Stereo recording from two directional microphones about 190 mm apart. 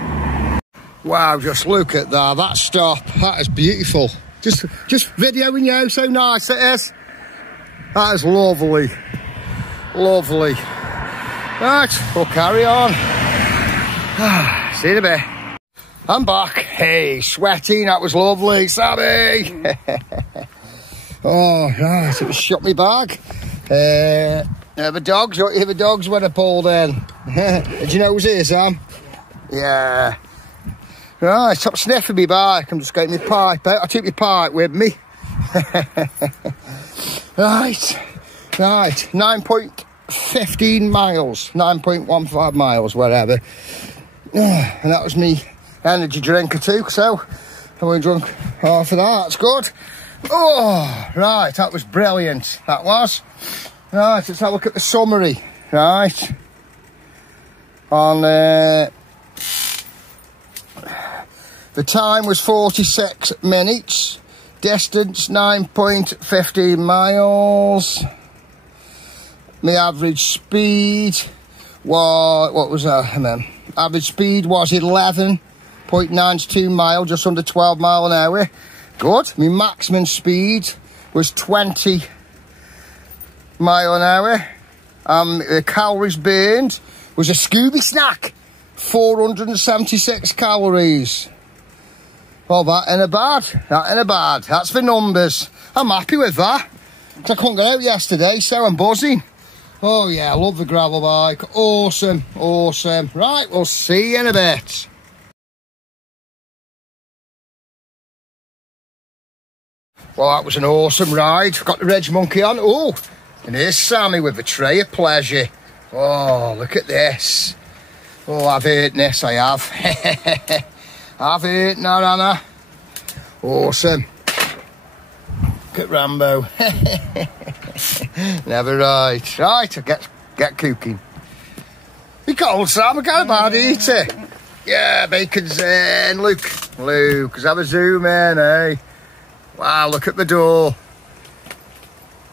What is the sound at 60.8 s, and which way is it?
Speech, 10° right (ahead or behind).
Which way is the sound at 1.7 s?
30° right (ahead or behind).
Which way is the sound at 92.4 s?
25° right (ahead or behind).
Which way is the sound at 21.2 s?
50° right (ahead or behind).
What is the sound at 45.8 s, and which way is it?
Speech, 10° right (ahead or behind).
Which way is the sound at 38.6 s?
40° right (ahead or behind).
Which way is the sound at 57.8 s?
10° right (ahead or behind).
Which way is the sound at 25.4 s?
20° right (ahead or behind).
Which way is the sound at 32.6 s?
15° right (ahead or behind).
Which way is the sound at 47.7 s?
30° right (ahead or behind).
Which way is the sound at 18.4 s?
20° right (ahead or behind).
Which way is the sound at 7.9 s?
20° right (ahead or behind).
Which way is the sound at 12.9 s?
40° left (ahead or behind).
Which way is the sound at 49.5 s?
15° right (ahead or behind).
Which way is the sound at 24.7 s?
Centre (ahead or behind).